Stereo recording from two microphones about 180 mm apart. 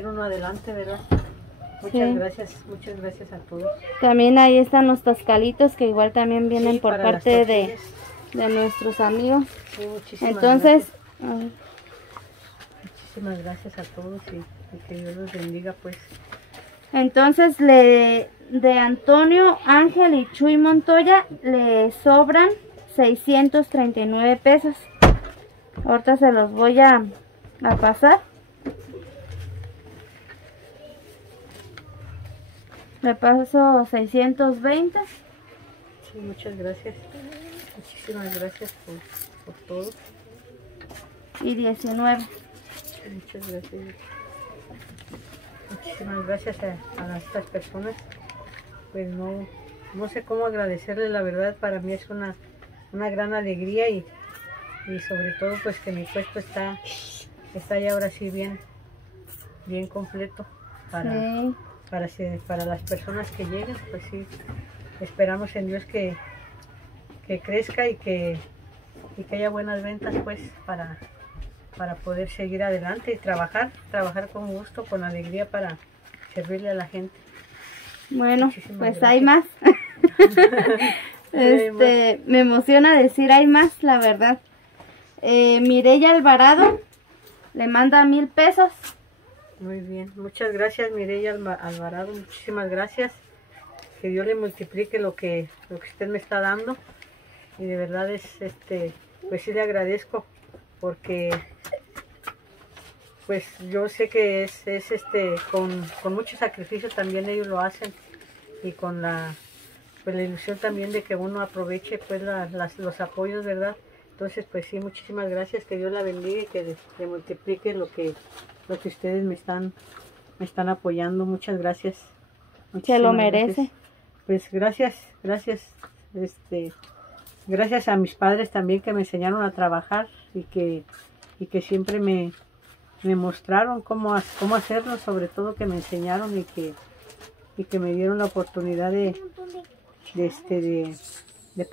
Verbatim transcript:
Uno adelante, ¿verdad? Muchas sí. gracias, muchas gracias a todos. También ahí están los tascalitos que igual también vienen sí, por parte de, de nuestros amigos. Sí, muchísimas Entonces, gracias. Muchísimas gracias a todos y, y que Dios los bendiga, pues. Entonces, le, de Antonio, Ángel y Chuy Montoya le sobran seiscientos treinta y nueve pesos. Ahorita se los voy a, a pasar. Le paso seiscientos veinte. Sí, muchas gracias. Muchísimas gracias por, por todo. Y diecinueve. Sí, muchas gracias. Muchísimas gracias a, a estas personas. Pues no, no sé cómo agradecerles, la verdad. Para mí es una, una gran alegría y, y sobre todo pues que mi puesto está, está ya ahora sí bien, bien completo para... Sí. Para, para las personas que lleguen, pues sí, esperamos en Dios que, que crezca y que, y que haya buenas ventas, pues, para, para poder seguir adelante y trabajar, trabajar con gusto, con alegría para servirle a la gente. Bueno, muchísimas pues gracias. Hay más. este, me emociona decir hay más, la verdad. Eh, Mireya Alvarado le manda mil pesos. Muy bien, muchas gracias Mireya Alvarado, muchísimas gracias. Que Dios le multiplique lo que, lo que usted me está dando. Y de verdad es, este, pues sí le agradezco, porque pues yo sé que es, es este, con, con mucho sacrificio también ellos lo hacen. Y con la, pues la ilusión también de que uno aproveche pues la, las, los apoyos, ¿verdad? Entonces pues sí, muchísimas gracias, que Dios la bendiga y que le, le multiplique lo que... lo que ustedes me están me están apoyando. Muchas gracias. Se lo merece. Gracias. Pues gracias, gracias este gracias a mis padres también, que me enseñaron a trabajar y que y que siempre me, me mostraron cómo, cómo hacerlo, sobre todo que me enseñaron y que y que me dieron la oportunidad de, de este de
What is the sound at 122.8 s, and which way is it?
Speech, 40° left (ahead or behind).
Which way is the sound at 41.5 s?
80° left.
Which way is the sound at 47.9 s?
70° left (ahead or behind).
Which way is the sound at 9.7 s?
70° left (ahead or behind).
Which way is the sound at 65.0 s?
15° left (ahead or behind).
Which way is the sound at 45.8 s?
20° left (ahead or behind).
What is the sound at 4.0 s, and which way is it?
A woman's voice, 45° left (ahead or behind).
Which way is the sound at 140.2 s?
15° left (ahead or behind).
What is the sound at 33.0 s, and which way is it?
A woman's voice, 70° left (ahead or behind).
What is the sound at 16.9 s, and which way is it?
A woman's voice, 75° left (ahead or behind).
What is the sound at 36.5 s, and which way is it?
Speech, 20° left (ahead or behind).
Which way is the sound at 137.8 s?
15° left (ahead or behind).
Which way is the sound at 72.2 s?
10° left (ahead or behind).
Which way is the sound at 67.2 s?
15° left (ahead or behind).